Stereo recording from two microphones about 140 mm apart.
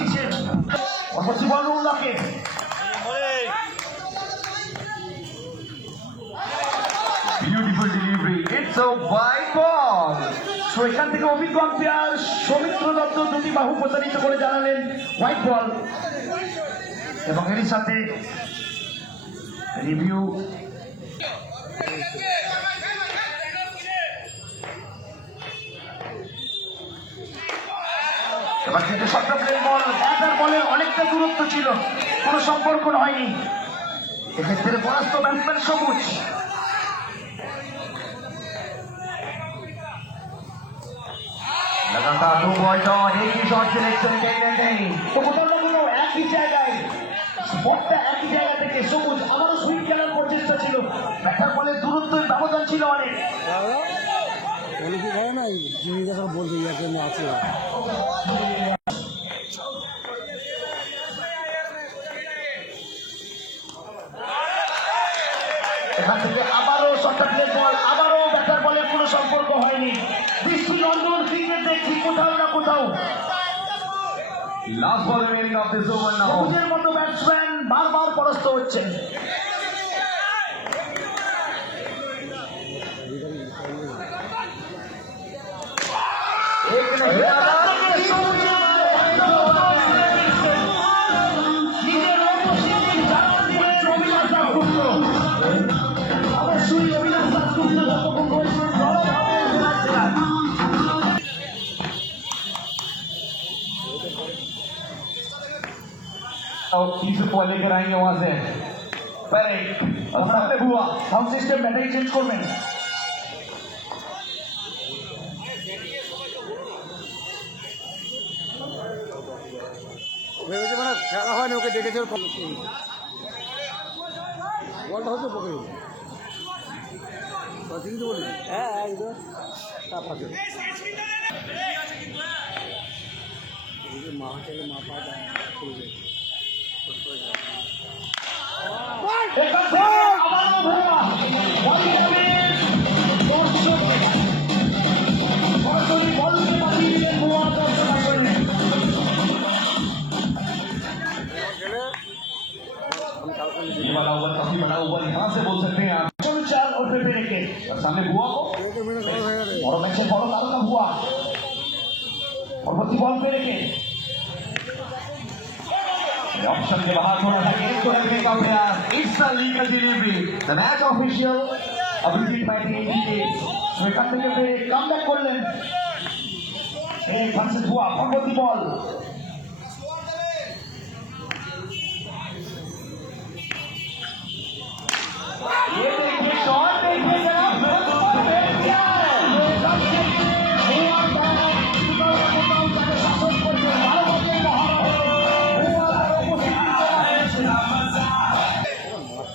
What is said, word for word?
Masasibahan ng laki. Beautiful delivery. It's a wide ball. So এখান থেকে অভিজ্ঞ umpire Soumitra Dutta দুটি বাহু প্রচারিত করে জানালেন হোয়াইট বল এবং এর সাথে রিভিউ এবার কিন্তু শর্ট প্লেন বল ব্যাটার বলের অনেকটা দূরত্ব ছিল, কোনো সম্পর্ক হয়নি। এক্ষেত্রে পরাস্ত ব্যাটসম্যান সবুজ। लगातार दो बॉल्स और एक ही शॉट सिलेक्शन करने नहीं तो মোটামুটি একই জায়গায় স্পটটা একই জায়গা থেকে সবুজ আমারও সুইং খেলার প্রচেষ্টা ছিল, ব্যাটার বলের দূরত্বের ব্যবধান ছিল অনেক। বলে কি হয় না যিনি যখন বলতে ইয়াকে আছে এখান থেকে আবারও শর্ট প্লেন বল, আবারও ব্যাটার বলের কোনো সম্পর্ক হয়নি। বিশ্ব লন্ডন ক্রিকেট দেখছি কোথাও না কোথাও। Last ball remaining of this over নাও। সবুজের মতো ব্যাটসম্যান বারবার পরাস্ত হচ্ছেন। तीसरे बॉल लेकर आएंगे वहां से हुआ साउंड सिस्टम बैटरी चेंज করবেন। খেলা হয় না ওকে ডেকেছে বলটা হচ্ছে পকেট কিন্তু বলি হ্যাঁ একদম তাপ আছে মা চলে মা পা খুলবে ये वाला ओवर काफी बड़ा ओवर यहाँ से बोल सकते हैं आप चार और पे लेके सामने बुआ को और मैच से फॉलो करो ना बुआ और बच्ची बॉल पे लेके ऑप्शन के बाहर थोड़ा सा गेंद को रखने का प्रयास। It's a legal delivery. The match official Abhijit party के स्वीकार करने पे कमबैक করলেন। এই ফ্রান্সিস বুয়া পরবর্তী বল ये देखिए शॉट देखिए जनाब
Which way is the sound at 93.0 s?
40° left (ahead or behind).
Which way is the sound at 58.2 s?
45° left (ahead or behind).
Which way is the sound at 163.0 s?
45° left (ahead or behind).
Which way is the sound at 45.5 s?
55° left (ahead or behind).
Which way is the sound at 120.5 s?
5° left (ahead or behind).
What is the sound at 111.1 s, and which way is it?
A man's voice, 40° left (ahead or behind).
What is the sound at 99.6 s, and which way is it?
Music, 20° left (ahead or behind).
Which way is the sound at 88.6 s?
35° left (ahead or behind).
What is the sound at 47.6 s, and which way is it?
A man's voice, 50° left (ahead or behind).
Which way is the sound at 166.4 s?
40° left (ahead or behind).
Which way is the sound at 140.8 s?
40° left (ahead or behind).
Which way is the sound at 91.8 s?
45° left (ahead or behind).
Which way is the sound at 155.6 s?
40° left (ahead or behind).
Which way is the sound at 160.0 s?
55° left (ahead or behind).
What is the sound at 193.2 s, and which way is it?
Music, 40° left (ahead or behind).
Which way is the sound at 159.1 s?
45° left (ahead or behind).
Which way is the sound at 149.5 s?
45° left (ahead or behind).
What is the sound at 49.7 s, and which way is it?
Music, 50° left (ahead or behind).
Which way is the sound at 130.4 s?
75° right (ahead or behind).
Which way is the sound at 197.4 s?
40° left (ahead or behind).